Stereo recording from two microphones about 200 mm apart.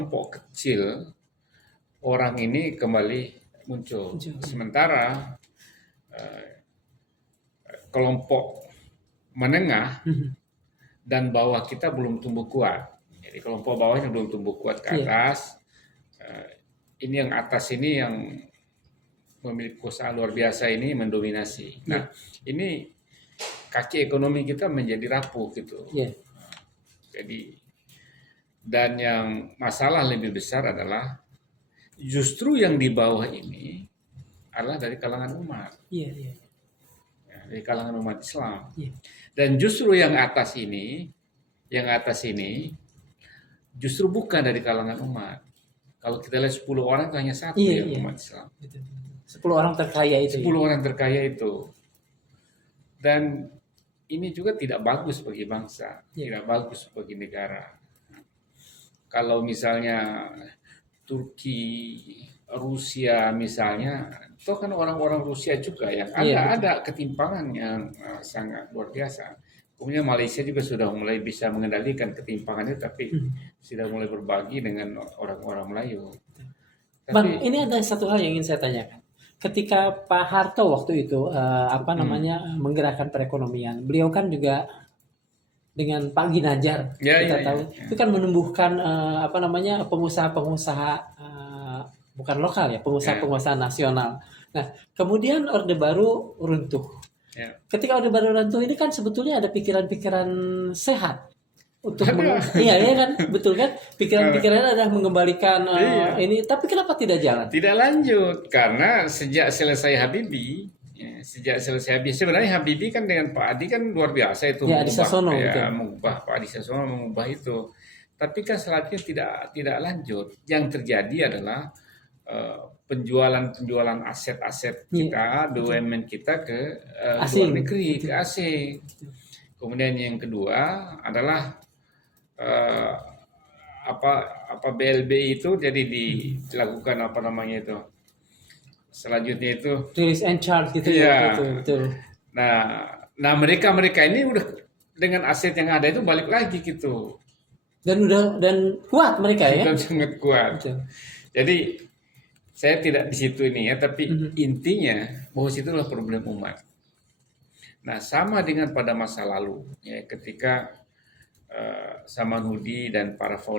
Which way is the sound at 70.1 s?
55° left (ahead or behind).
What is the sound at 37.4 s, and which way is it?
Speech, 50° left (ahead or behind).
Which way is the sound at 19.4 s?
50° left (ahead or behind).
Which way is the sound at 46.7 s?
55° left (ahead or behind).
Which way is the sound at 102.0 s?
55° left (ahead or behind).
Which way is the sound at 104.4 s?
30° right (ahead or behind).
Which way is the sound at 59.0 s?
55° left (ahead or behind).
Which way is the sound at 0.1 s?
55° left (ahead or behind).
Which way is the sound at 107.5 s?
55° left (ahead or behind).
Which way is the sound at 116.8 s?
55° left (ahead or behind).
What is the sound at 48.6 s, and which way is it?
Speech, 20° right (ahead or behind).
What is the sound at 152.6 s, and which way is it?
Speech, 55° left (ahead or behind).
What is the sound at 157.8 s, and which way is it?
Speech, 55° left (ahead or behind).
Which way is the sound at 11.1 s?
55° left (ahead or behind).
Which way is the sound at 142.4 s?
55° left (ahead or behind).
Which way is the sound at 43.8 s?
50° left (ahead or behind).